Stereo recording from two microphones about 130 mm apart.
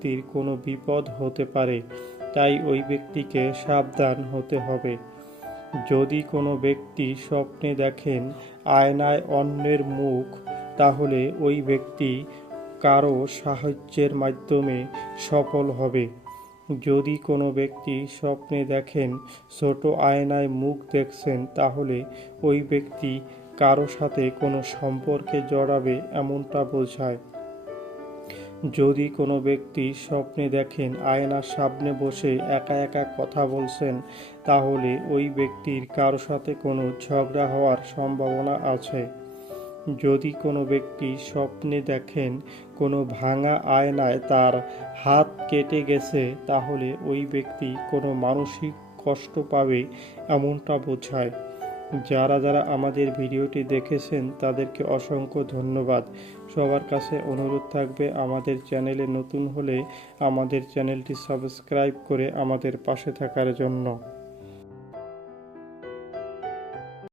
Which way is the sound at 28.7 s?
45° right (ahead or behind).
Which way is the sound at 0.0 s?
45° right (ahead or behind).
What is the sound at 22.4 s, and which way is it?
Speech, 45° right (ahead or behind).